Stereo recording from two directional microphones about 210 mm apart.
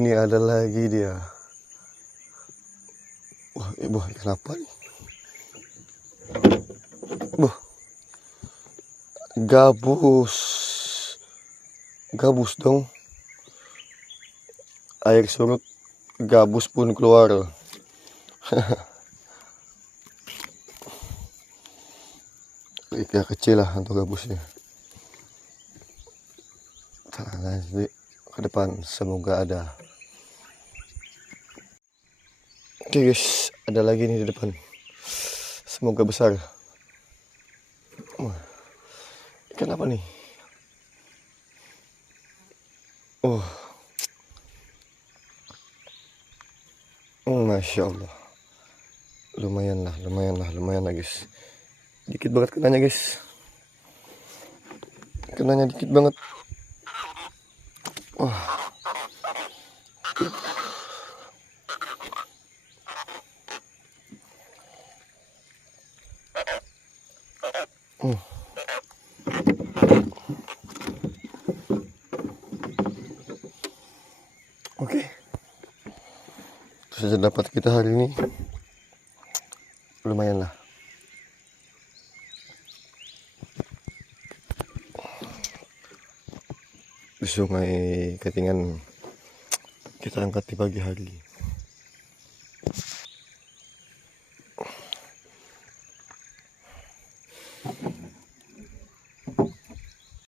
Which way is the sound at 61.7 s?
5° right (ahead or behind).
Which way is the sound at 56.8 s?
Centre (ahead or behind).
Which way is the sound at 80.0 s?
10° left (ahead or behind).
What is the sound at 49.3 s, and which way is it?
Speech, 5° left (ahead or behind).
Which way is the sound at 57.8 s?
10° right (ahead or behind).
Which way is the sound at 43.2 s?
Centre (ahead or behind).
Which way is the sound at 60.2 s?
Centre (ahead or behind).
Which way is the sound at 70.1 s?
10° right (ahead or behind).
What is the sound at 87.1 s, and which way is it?
Speech, 5° left (ahead or behind).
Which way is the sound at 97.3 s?
Centre (ahead or behind).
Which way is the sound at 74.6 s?
15° right (ahead or behind).